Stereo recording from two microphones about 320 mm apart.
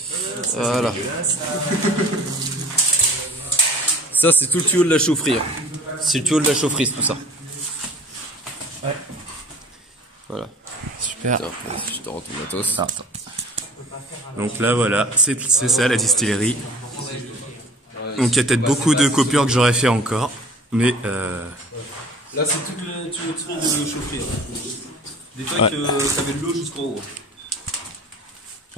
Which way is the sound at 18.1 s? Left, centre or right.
Centre.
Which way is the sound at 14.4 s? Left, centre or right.
Centre.